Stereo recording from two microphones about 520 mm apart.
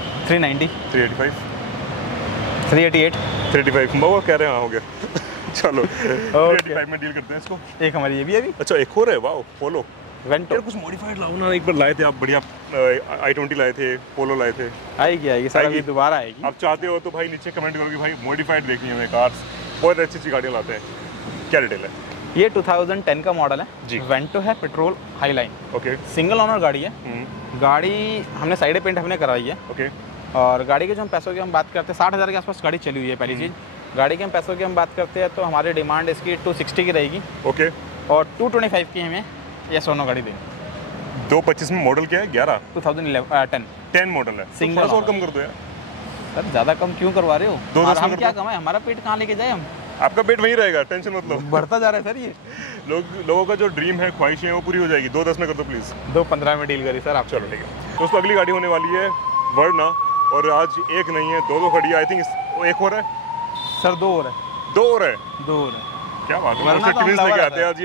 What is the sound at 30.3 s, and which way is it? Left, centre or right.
Speech, centre.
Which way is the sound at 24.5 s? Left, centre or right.
Left.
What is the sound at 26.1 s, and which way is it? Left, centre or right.
Speech, left.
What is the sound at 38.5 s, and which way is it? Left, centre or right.
Speech, left.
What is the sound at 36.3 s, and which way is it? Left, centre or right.
Speech, left.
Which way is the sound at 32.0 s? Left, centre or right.
Left.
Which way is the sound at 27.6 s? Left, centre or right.
Left.